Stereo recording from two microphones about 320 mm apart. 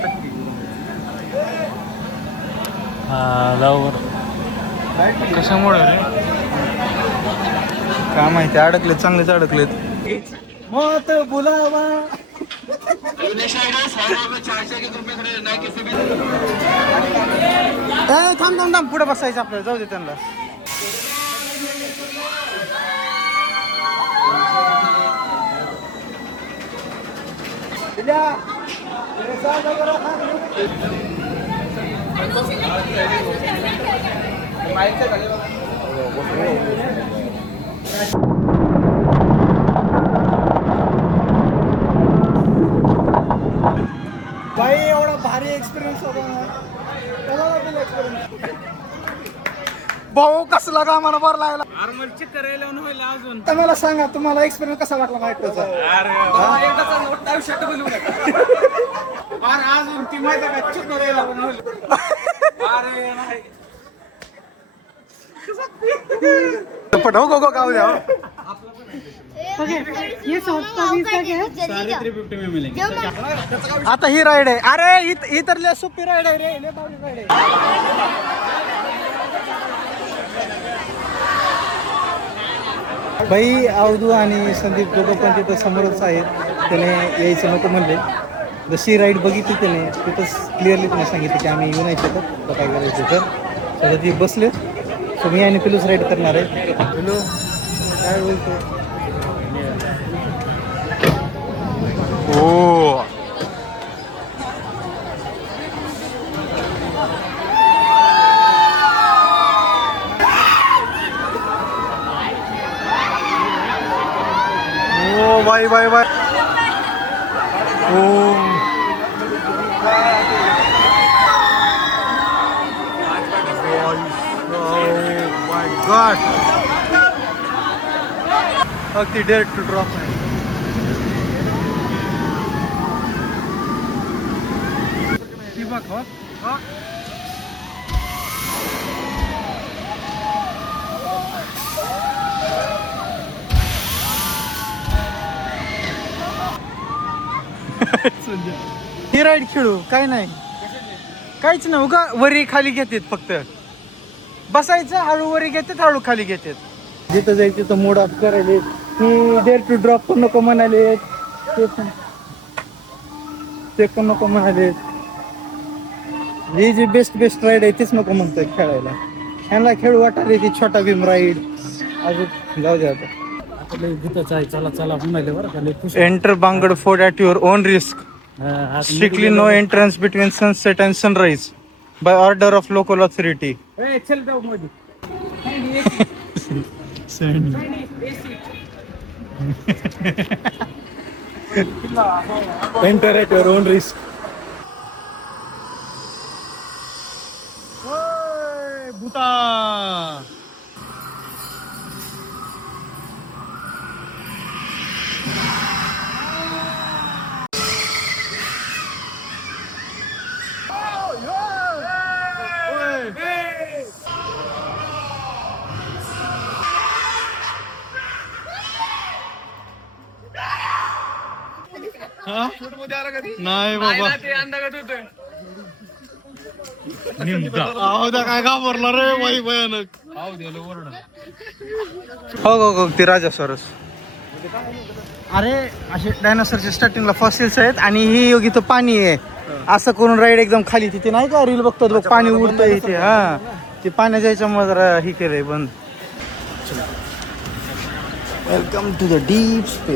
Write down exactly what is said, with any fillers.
हा जाऊ बरं. कशामुळे रे काय माहिती, अडकलेत चांगलेच अडकलेत. मत बुलावा थांब थांब थांब पुढे बसायचं आपल्याला, जाऊ दे त्यांना. भाई एवढा भारी एक्सपिरियन्स होता ना भाऊ. कसला का मला बरं लागला. अरे मला चिक्कर यायला अजून. तर मला सांगा तुम्हाला एक्सपिरियन्स कसा वाटला मेट्रोचा. अरे एकदाचा नोट आयुष्यात बोलू नका. अरे अजून ती माहिती का चिक्कर यायला पण. अरे नाही पटाओ गो गो गाव जाओ. ये साढ़े फिफ्टी में मिलेंगे. आता ही राइड आहे. अरे ही तर लय सोपी राइड आहे रे, लय भारी राइड आहे. भाई अवधू आणि संदीप दोघं पण तिथं समोरच आहेत. त्याने यायचं नको म्हणले. जशी राईड बघितली त्याने तिथंच क्लिअरली त्याने सांगितलं की आम्ही येऊ नाही शकत, तर काय करायचं तर तर ती बसले. सो मी आणि पिलूच राईड करणार आहे. पिलू काय बोलतो. ओ bye bye bye. Oh my God. अगदी डेअर टू ड्रॉप आहे. ही राईड खेळू काय नाही, काहीच नाही. उगा वरी खाली घेतात, फक्त बसायचं, हळू वरी घेतात, हळू खाली घेतात. जिथं जायचं तिथं मोड ऑफ करायले. ही डेअर टू ड्रॉप पण नको म्हणाले, ते पण ते पण नको म्हणाले. ही जी बेस्ट बेस्ट राईड आहे तीच नको म्हणतोय खेळायला. ह्यांना खेळू वाटायला ती छोटा भीम राईड. अजून जाऊ दे आता. चला चला enter Bangar fort at your on risk. Strictly no entrance between sunset and sunrise by order of local authority. Enter at your on risk. भूता नाही बाबा काय घाबरला रे बाई भयानक. हो हो ते राजा सरस. अरे असे डायनासॉरच्या स्टार्टिंगला फॉसिल्स आहेत आणि ही योगी तो पाणी आहे. असं करून राईड एकदम खाली तिथे नाही का रील बघतो बघ पाणी उडतंय इथे. हा ते पाण्याच्या ह्याच्यामुळे जरा ही केलंय बंद. Welcome to the deep space.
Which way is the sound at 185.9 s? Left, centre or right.
Centre.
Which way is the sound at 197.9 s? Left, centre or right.
Centre.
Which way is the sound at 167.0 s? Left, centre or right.
Right.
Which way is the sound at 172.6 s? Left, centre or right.
Right.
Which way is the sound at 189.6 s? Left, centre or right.
Centre.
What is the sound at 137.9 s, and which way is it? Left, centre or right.
Vehicle, centre.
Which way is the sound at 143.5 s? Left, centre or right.
Centre.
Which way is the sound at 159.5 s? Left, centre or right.
Right.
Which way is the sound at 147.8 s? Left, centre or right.
Centre.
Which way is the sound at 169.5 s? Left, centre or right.
Right.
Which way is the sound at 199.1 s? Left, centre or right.
Centre.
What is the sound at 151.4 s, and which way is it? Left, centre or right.
A man's voice, centre.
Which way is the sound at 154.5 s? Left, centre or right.
Centre.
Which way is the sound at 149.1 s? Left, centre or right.
Centre.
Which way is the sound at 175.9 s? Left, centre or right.
Centre.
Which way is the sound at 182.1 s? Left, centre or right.
Centre.